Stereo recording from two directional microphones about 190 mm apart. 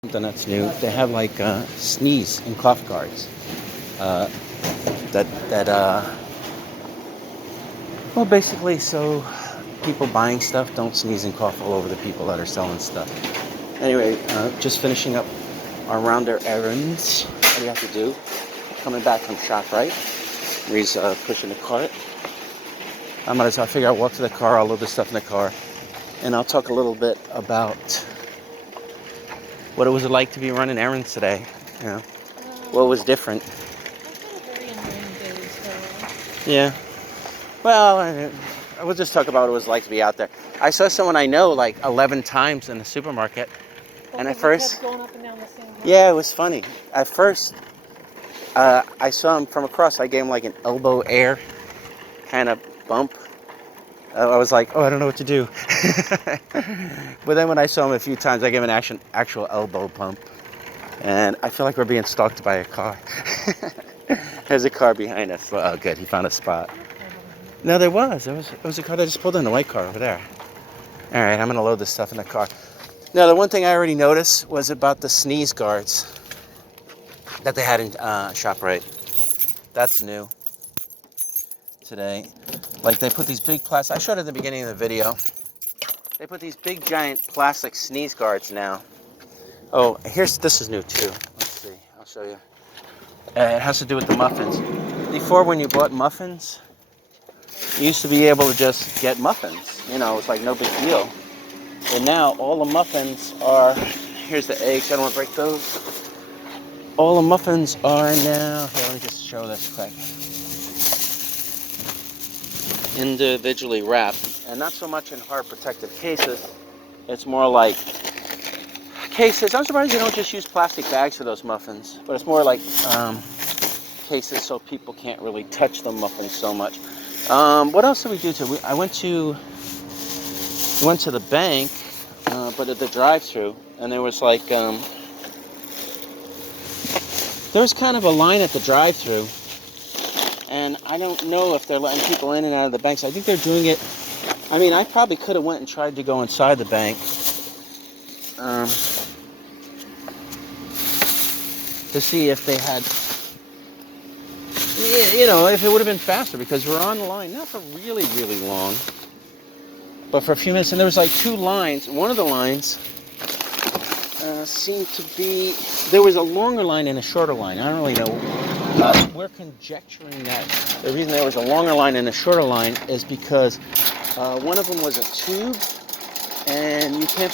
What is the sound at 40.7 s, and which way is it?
Speech, 15° left (ahead or behind).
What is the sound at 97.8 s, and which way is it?
Speech, 35° left (ahead or behind).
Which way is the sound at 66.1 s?
10° left (ahead or behind).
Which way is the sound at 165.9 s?
15° left (ahead or behind).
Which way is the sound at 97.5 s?
50° left (ahead or behind).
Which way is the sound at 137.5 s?
25° left (ahead or behind).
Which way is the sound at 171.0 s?
15° left (ahead or behind).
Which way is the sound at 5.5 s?
15° left (ahead or behind).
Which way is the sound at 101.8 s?
40° left (ahead or behind).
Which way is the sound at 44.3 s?
Centre (ahead or behind).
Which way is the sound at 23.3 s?
15° left (ahead or behind).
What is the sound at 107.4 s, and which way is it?
Speech, 15° left (ahead or behind).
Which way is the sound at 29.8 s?
5° right (ahead or behind).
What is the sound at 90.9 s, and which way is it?
Speech, 60° left (ahead or behind).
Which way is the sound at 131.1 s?
5° left (ahead or behind).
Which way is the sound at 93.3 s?
Centre (ahead or behind).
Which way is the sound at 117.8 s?
45° left (ahead or behind).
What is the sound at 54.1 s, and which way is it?
Speech, 15° left (ahead or behind).